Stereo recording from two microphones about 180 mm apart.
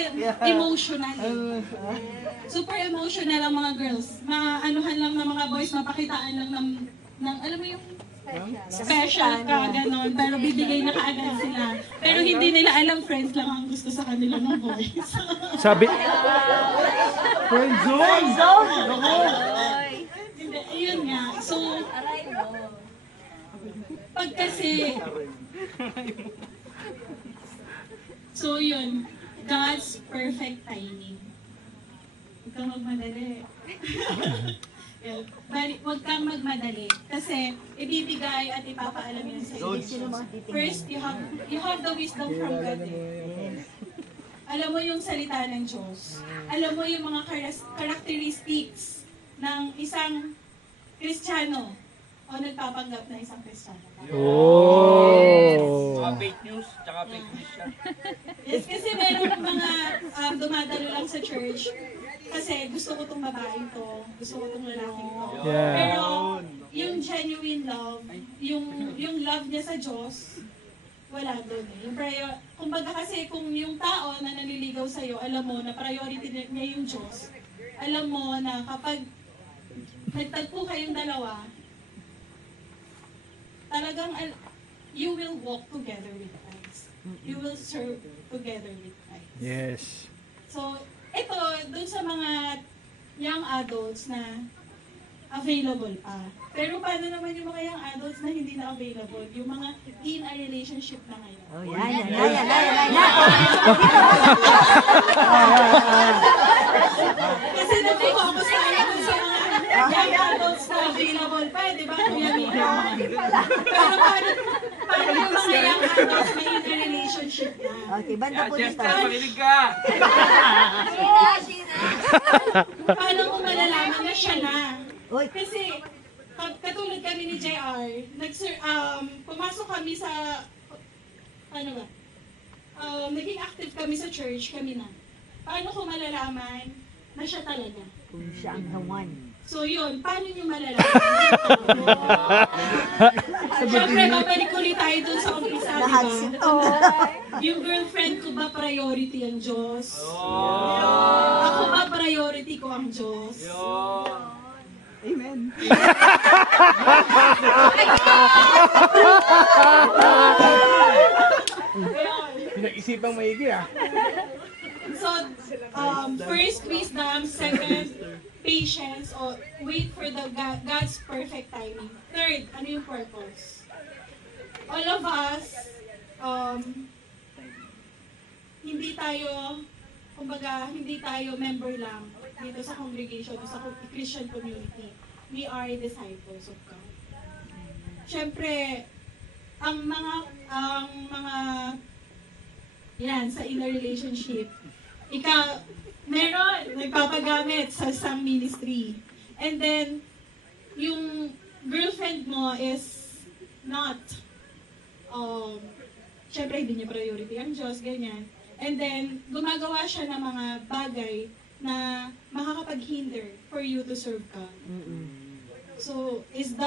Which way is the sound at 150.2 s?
10° right (ahead or behind).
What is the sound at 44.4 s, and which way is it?
A woman's voice, 10° left (ahead or behind).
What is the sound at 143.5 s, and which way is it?
Speech, 25° right (ahead or behind).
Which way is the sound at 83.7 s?
10° left (ahead or behind).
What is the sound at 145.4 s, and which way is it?
Chatter, 20° right (ahead or behind).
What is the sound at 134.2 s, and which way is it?
A woman's voice, 10° left (ahead or behind).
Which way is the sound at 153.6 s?
15° right (ahead or behind).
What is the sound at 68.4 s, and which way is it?
A man's voice, 10° left (ahead or behind).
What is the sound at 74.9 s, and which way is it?
A man's voice, 15° left (ahead or behind).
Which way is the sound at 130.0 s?
5° left (ahead or behind).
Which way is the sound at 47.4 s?
15° left (ahead or behind).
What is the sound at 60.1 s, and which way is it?
A woman's voice, 10° left (ahead or behind).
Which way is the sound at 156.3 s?
15° right (ahead or behind).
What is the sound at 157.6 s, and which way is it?
Speech, 25° right (ahead or behind).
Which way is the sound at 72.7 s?
10° left (ahead or behind).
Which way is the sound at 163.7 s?
45° left (ahead or behind).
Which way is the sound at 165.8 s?
10° left (ahead or behind).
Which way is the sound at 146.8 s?
20° right (ahead or behind).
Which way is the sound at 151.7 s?
10° left (ahead or behind).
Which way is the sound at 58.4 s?
15° left (ahead or behind).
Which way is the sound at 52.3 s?
10° left (ahead or behind).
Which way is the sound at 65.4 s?
15° right (ahead or behind).